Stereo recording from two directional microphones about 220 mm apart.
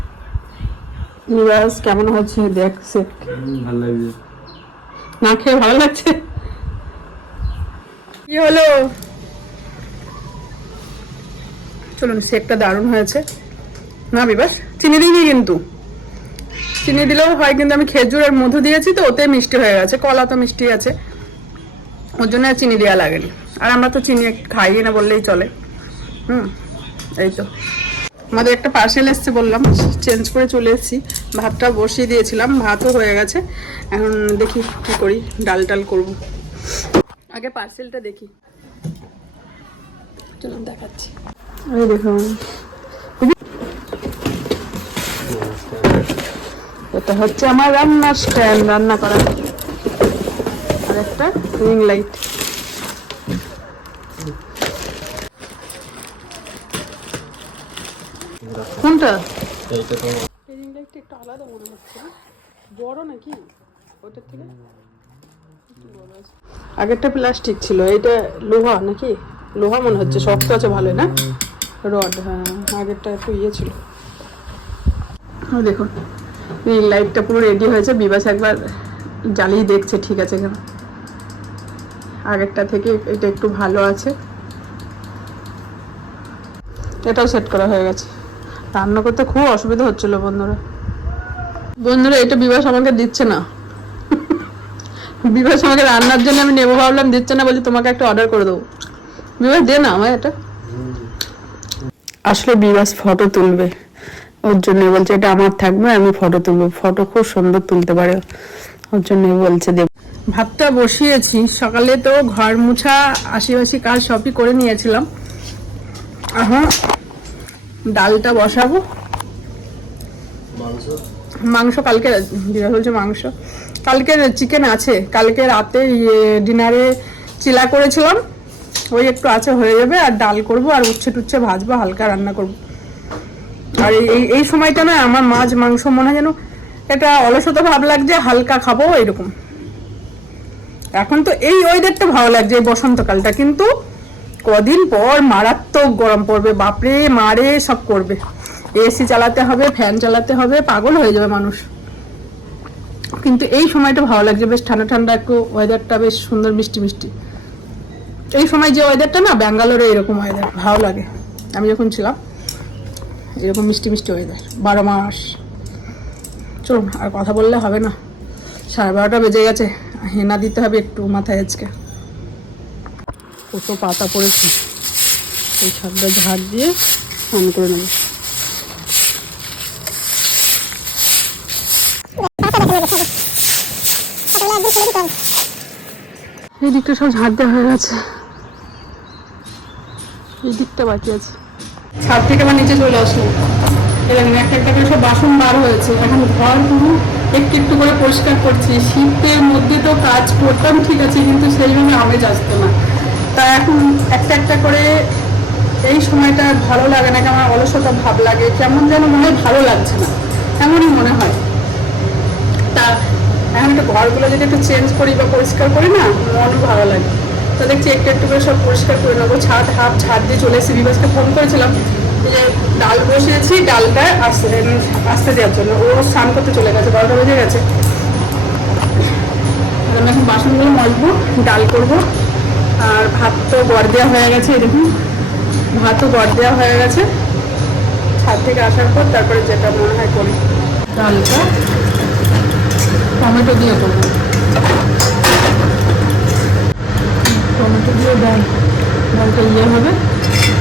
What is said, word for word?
নিবাস কেমন হচ্ছে দেখছে? ভালো লাগছে না? খেয়ে ভালো লাগছে? কি হলো? চলুন, শেকটা দারুণ হয়েছে না বিবাস? চিনি দিইনি কিন্তু, চিনি দিলেও হয় কিন্তু আমি খেজুরের মধু দিয়েছি তো ওতে মিষ্টি হয়ে গেছে, কলা তো মিষ্টি আছে ওর জন্য আর চিনি দেওয়া লাগেনি। আর আমরা তো চিনি খাইয়ে না বললেই চলে। হুম, এই তো আমাদের একটা পার্সেল এসছে, বললাম চেঞ্জ করে চলে এসেছি। ভাতটা বসিয়ে দিয়েছিলাম, ভাতও হয়ে গেছে। এখন দেখি কী করি, ডাল টাল করবো। আগে পার্সেলটা দেখি, চলুন দেখাচ্ছি। এই দেখুন, এটা হচ্ছে আমার রান্নার স্ট্যান্ড, রান্না করা, আর একটা রিং লাইট। কোনটা? রিং লাইটটা একটু আলাদা মনে হচ্ছে, বড় নাকি ওটার থেকে? আগেরটা প্লাস্টিক ছিল, এটা লোহা নাকি? লোহা মনে হচ্ছে, শক্ত আছে ভালো না? রড, হ্যাঁ আগেরটা একটু ইয়ে ছিল। দেখুন রিং লাইটটা পুরো রেডি হয়েছে। বিবাস একবার জ্বালিয়ে দেখছে ঠিক আছে কেন। আগেরটা থেকে এটা একটু ভালো আছে। এটাও সেট করা হয়ে গেছে। রান্না করতে খুব অসুবিধা হচ্ছিল বন্ধুরা। বন্ধুরা এটা বিবাস আমাকে দিচ্ছে না। বিবাস আমাকে রান্নার জন্য আমি নেবো ভাবলাম, দিচ্ছে না, বলছি তোমাকে একটা অর্ডার করে দেবো। বিবাস দে না আমার এটা। আসলে বিবাস ফটো তুলবে, ওর জন্য বলছে এটা আমার থাকবে, আমি ফটো তুলবো। ফটো খুব সুন্দর তুলতে পারে, ওর জন্য বলছে দেব। ভাতটা বসিয়েছি। সকালে তো ঘর মুছা আশিবাসি কাজ সবই করে নিয়েছিলাম। এখন ডালটা বসাবো। মাংস কালকে বিবাস বলছে মাংস কালকের চিকেন আছে, কালকে রাতে ডিনারে চিলা করেছিলাম, ওই একটু আছে হয়ে যাবে। আর ডাল করব, আর উচ্ছে টুচ্ছে ভাজবো, হালকা রান্না করব। আর এই এই সময়টা না আমার মাছ মাংস মনে হয় যেন এটা অলসতা ভাব লাগছে, হালকা খাবো এরকম। এখন তো এই ওয়েদারটা ভালো লাগছে, এই বসন্তকালটা, কিন্তু কদিন পর মারাত্মক গরম পড়বে, বাপরে মারে সব করবে। এসি চালাতে হবে, ফ্যান চালাতে হবে, পাগল হয়ে যাবে মানুষ। কিন্তু এই সময়টা ভালো লাগছে, বেশ ঠান্ডা ঠান্ডা একটু ওয়েদারটা, বেশ সুন্দর মিষ্টি মিষ্টি। এই সময় যে ওয়েদারটা না, ব্যাঙ্গালোরে এরকম ওয়েদার ভালো লাগে। আমি যখন ছিলাম এরকম মিষ্টি মিষ্টি ওয়েদার বারো মাস। চলুন আর কথা বললে হবে না, সাড়ে বারোটা বেজে গেছে। হেনা দিতে হবে একটু মাথায় আজকে। কত পাতা পড়েছে, এই ছাদটা ঝাড় দিয়ে স্নান করে নেব। এই দিকটা সব ঝাড় দেওয়া হয়ে গেছে, এই দিকটা বাকি আছে। ছাদ থেকে আমার নিচে চলে আসলো, এরকম একটা একটা করে সব বাসন বার হয়েছে। এখন ঘর পুরো একটু একটু করে পরিষ্কার করছি। শীতের মধ্যে তো কাজ করতাম ঠিক আছে, কিন্তু সেইভাবে আমেজ আসতো না। তা এখন একটা একটা করে, এই সময়টা ভালো লাগে না, কেমন অলসতা ভাব লাগে, কেমন যেন মনে হয় ভালো লাগছে না, এমনই মনে হয়। তা এখন একটু ঘরগুলো যদি একটু চেঞ্জ করি বা পরিষ্কার করি না, মনও ভালো লাগে। তো দেখছি একটু একটু করে সব পরিষ্কার করে নেবো। ছাদ হাফ ছাদ দিয়ে চলে এসেছি। বিবাসকে ফোন করেছিলাম যে ডাল বসিয়েছি, ডালটা আসতে আসতে দেওয়ার জন্য। ও স্নান করতে চলে গেছে, বারোটা বেজে গেছে। আমি এখন বাসনগুলো মাজবো, ডাল করবো। আর ভাত তো গড় দেওয়া হয়ে গেছে, এরকম ভাতও গড় দেওয়া হয়ে গেছে। ছাদ থেকে আসার পর তারপরে যেটা মনে হয় করি, ডালটা টমেটো দিয়ে করবো। টমেটো দিয়ে ডাল ডালটা ইয়ে হবে।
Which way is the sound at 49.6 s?
Centre (ahead or behind).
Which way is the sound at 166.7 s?
15° left (ahead or behind).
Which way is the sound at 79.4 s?
5° right (ahead or behind).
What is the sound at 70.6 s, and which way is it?
Speech, 5° right (ahead or behind).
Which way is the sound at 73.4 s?
5° right (ahead or behind).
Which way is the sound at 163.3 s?
15° left (ahead or behind).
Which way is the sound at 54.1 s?
Centre (ahead or behind).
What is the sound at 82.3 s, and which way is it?
Speech, centre (ahead or behind).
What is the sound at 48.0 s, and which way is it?
Speech, centre (ahead or behind).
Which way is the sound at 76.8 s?
Centre (ahead or behind).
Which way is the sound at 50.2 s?
Centre (ahead or behind).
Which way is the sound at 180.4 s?
10° left (ahead or behind).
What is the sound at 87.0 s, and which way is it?
Speech, centre (ahead or behind).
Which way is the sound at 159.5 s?
15° left (ahead or behind).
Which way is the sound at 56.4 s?
5° right (ahead or behind).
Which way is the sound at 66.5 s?
5° right (ahead or behind).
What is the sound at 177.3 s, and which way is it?
Rub, 10° left (ahead or behind).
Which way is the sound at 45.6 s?
Centre (ahead or behind).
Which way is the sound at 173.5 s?
10° left (ahead or behind).